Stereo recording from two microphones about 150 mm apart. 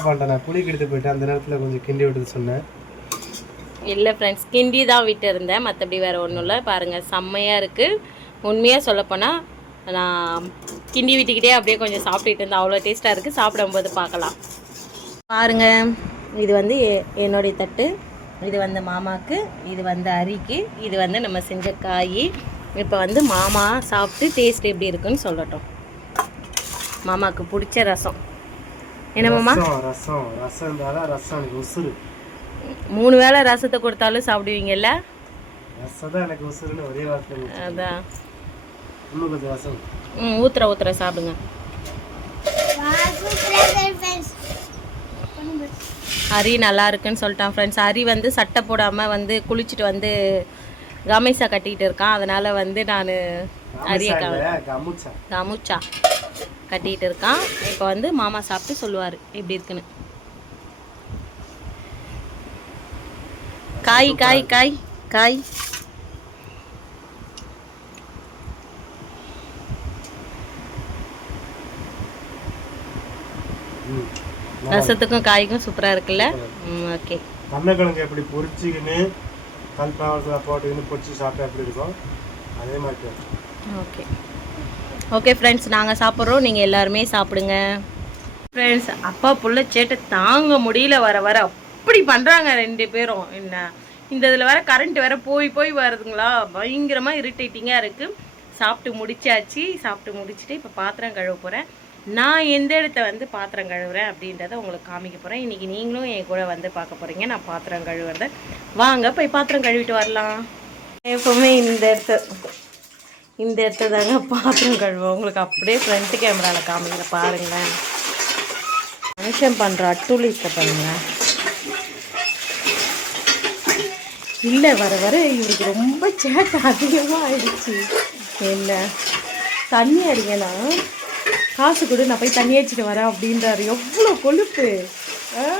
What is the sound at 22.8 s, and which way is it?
Speech, 25° left (ahead or behind).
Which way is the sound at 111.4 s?
15° right (ahead or behind).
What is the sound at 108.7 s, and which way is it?
A woman's voice, 10° left (ahead or behind).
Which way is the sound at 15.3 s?
25° left (ahead or behind).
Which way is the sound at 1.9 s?
90° left.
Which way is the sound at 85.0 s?
15° left (ahead or behind).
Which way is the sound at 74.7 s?
10° left (ahead or behind).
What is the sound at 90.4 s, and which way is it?
A woman's voice, 10° left (ahead or behind).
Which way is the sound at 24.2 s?
40° left (ahead or behind).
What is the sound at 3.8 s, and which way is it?
Speech, 20° left (ahead or behind).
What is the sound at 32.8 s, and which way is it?
A woman's voice, 15° left (ahead or behind).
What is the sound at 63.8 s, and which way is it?
Speech, 10° left (ahead or behind).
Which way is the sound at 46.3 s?
Centre (ahead or behind).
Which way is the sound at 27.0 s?
30° left (ahead or behind).